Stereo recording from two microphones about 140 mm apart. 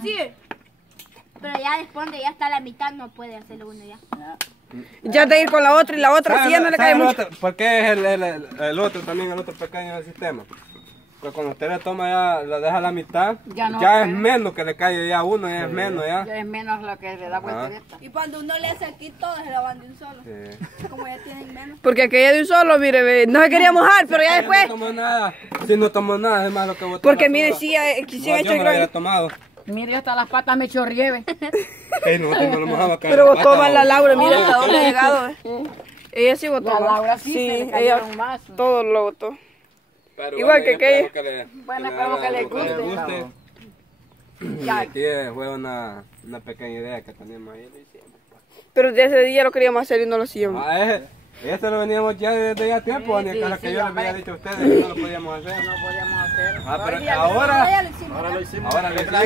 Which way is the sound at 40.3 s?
15° left (ahead or behind).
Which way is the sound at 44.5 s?
5° left (ahead or behind).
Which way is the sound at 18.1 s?
40° right (ahead or behind).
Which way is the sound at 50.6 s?
35° left (ahead or behind).